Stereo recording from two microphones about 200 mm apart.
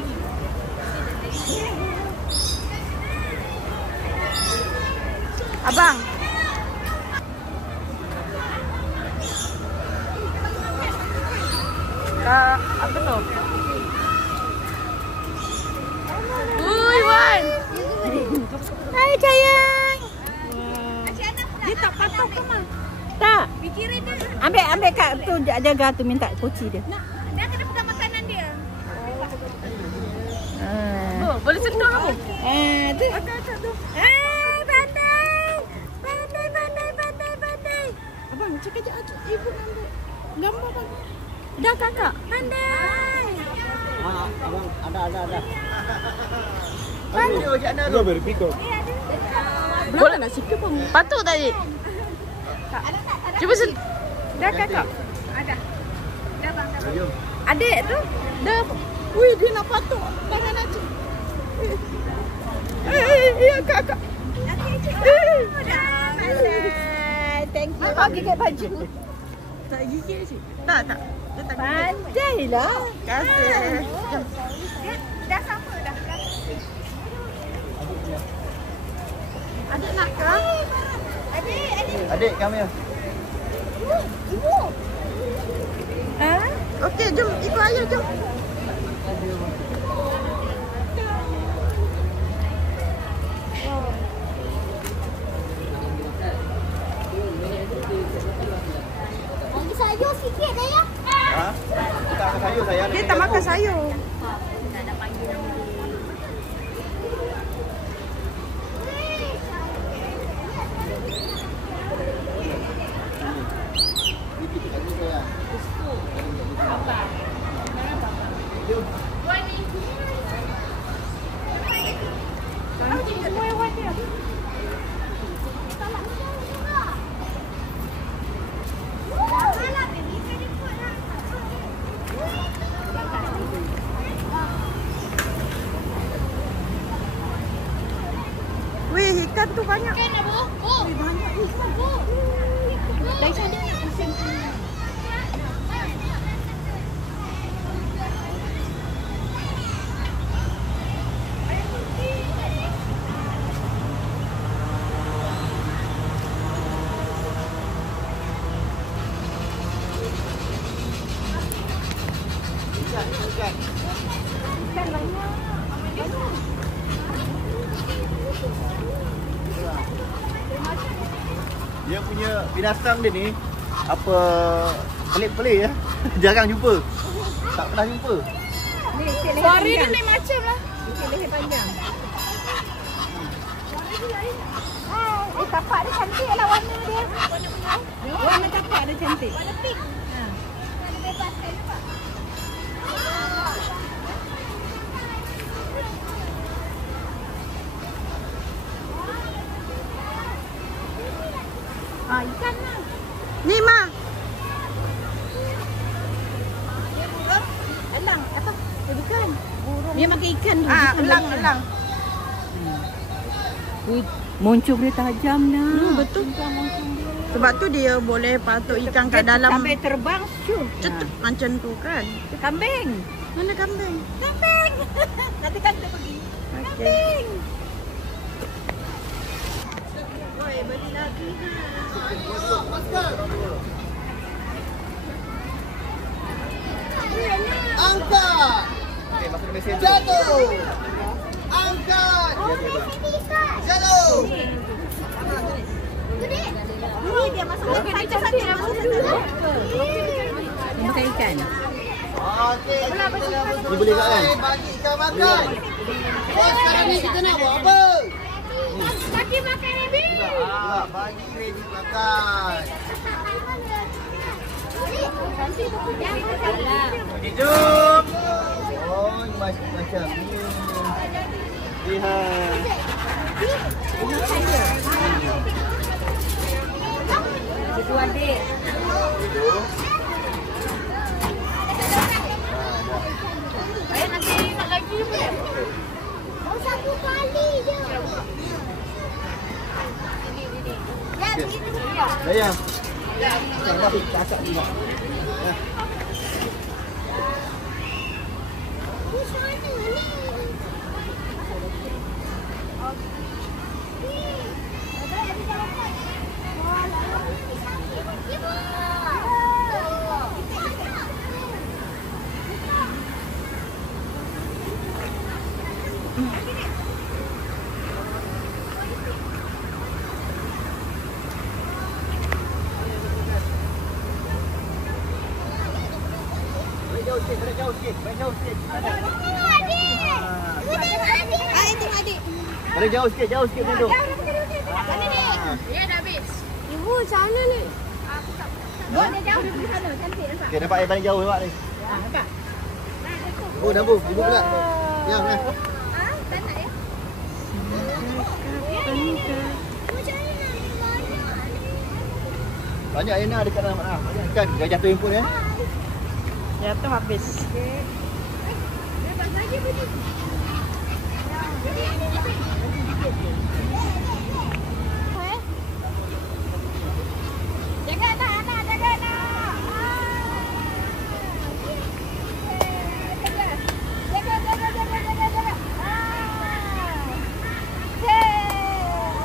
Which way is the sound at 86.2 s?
40° right (ahead or behind).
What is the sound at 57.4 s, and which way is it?
Speech, centre (ahead or behind).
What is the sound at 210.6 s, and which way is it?
Music, 5° right (ahead or behind).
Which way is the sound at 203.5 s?
15° right (ahead or behind).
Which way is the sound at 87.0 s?
15° right (ahead or behind).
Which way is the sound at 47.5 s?
5° right (ahead or behind).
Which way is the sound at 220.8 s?
25° right (ahead or behind).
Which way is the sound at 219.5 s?
5° right (ahead or behind).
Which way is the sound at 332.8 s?
5° right (ahead or behind).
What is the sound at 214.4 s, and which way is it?
Speech, 10° right (ahead or behind).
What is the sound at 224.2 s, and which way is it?
Vehicle, 15° left (ahead or behind).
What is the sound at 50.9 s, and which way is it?
Speech, centre (ahead or behind).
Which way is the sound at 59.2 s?
20° right (ahead or behind).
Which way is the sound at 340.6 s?
Centre (ahead or behind).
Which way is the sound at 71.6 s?
5° left (ahead or behind).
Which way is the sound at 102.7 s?
10° right (ahead or behind).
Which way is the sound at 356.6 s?
10° right (ahead or behind).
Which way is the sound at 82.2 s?
5° right (ahead or behind).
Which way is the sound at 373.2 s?
40° right (ahead or behind).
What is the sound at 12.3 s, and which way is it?
Vehicle, 10° right (ahead or behind).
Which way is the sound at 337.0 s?
15° left (ahead or behind).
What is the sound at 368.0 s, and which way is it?
Vehicle, 15° right (ahead or behind).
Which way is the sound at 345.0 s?
50° left (ahead or behind).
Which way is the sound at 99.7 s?
15° left (ahead or behind).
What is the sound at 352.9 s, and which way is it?
Speech, centre (ahead or behind).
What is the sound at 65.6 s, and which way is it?
Vehicle, 50° right (ahead or behind).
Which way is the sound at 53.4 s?
Centre (ahead or behind).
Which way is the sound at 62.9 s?
Centre (ahead or behind).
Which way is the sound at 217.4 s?
15° right (ahead or behind).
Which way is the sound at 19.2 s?
Centre (ahead or behind).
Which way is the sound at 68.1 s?
10° right (ahead or behind).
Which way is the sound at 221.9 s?
5° right (ahead or behind).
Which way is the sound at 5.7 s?
5° right (ahead or behind).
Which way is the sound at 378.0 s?
Centre (ahead or behind).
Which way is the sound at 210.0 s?
30° left (ahead or behind).